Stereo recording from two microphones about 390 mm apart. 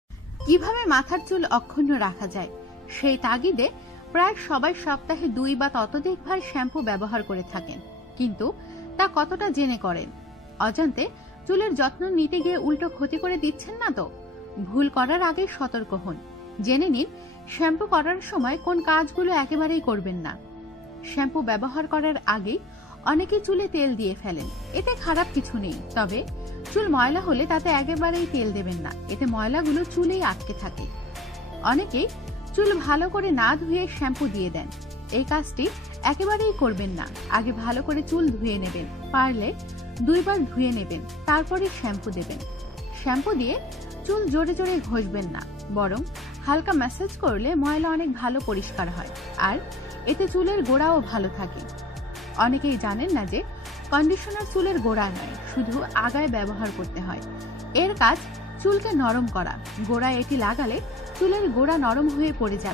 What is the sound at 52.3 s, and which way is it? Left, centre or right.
Speech, centre.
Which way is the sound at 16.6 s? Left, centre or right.
Centre.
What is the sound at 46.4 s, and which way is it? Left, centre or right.
A woman's voice, centre.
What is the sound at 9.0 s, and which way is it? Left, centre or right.
Speech, centre.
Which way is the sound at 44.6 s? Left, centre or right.
Centre.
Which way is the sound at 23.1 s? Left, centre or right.
Centre.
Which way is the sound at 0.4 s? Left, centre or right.
Centre.